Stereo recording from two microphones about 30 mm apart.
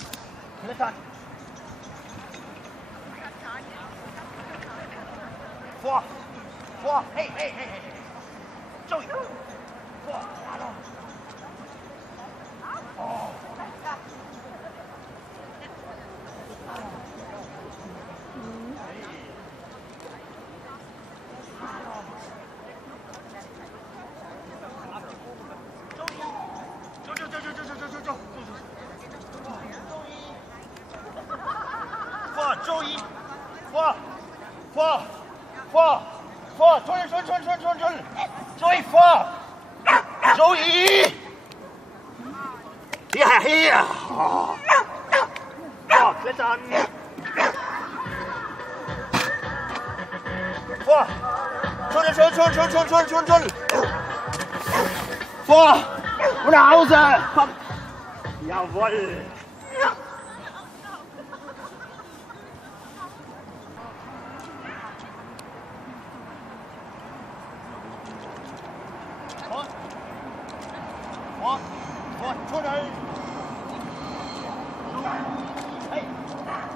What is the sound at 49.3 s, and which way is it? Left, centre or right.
Music, centre.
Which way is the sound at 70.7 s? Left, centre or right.
Right.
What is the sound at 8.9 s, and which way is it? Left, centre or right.
Speech, centre.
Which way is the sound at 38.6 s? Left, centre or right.
Centre.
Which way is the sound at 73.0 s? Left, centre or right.
Right.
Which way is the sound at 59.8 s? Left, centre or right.
Left.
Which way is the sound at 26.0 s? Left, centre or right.
Centre.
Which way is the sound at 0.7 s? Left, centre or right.
Centre.